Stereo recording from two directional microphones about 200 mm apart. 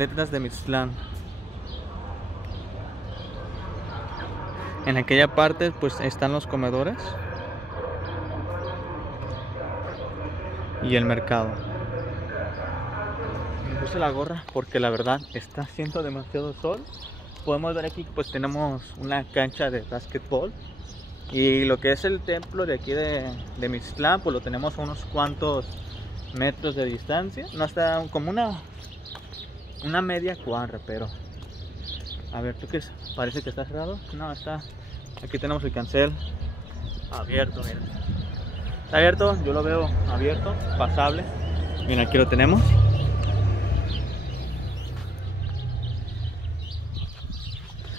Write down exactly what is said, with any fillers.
letras de Mixtlán. En aquella parte pues están los comedores y el mercado. Me puse la gorra porque la verdad está haciendo demasiado sol. Podemos ver aquí que pues tenemos una cancha de básquetbol. Y lo que es el templo de aquí de, de Mixtlán, pues lo tenemos a unos cuantos metros de distancia. No está como una, una media cuadra, pero... A ver, ¿tú qué es? ¿Parece que está cerrado? No, está... Aquí tenemos el cancel abierto, miren. Está abierto, yo lo veo abierto, pasable. Miren, aquí lo tenemos.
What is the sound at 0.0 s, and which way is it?
Speech, 15° right (ahead or behind).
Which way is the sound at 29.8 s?
10° left (ahead or behind).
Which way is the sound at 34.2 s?
5° left (ahead or behind).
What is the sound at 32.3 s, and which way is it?
Speech, 20° left (ahead or behind).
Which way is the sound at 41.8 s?
40° left (ahead or behind).